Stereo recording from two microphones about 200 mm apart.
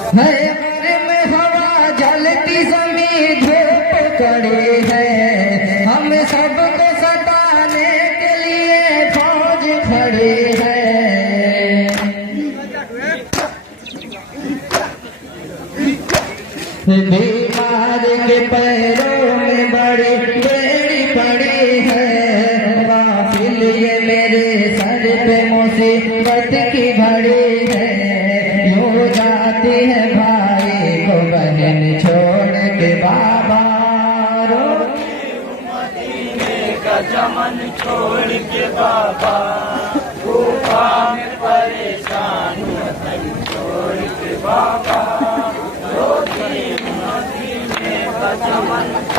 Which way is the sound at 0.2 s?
50° left (ahead or behind).